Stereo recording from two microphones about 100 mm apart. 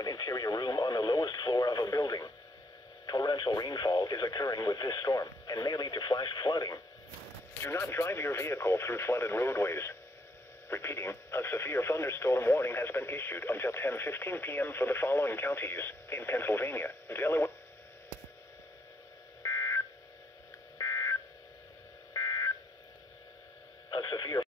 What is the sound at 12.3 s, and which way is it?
Speech, 25° left (ahead or behind).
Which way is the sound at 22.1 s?
40° left (ahead or behind).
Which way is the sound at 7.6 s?
25° left (ahead or behind).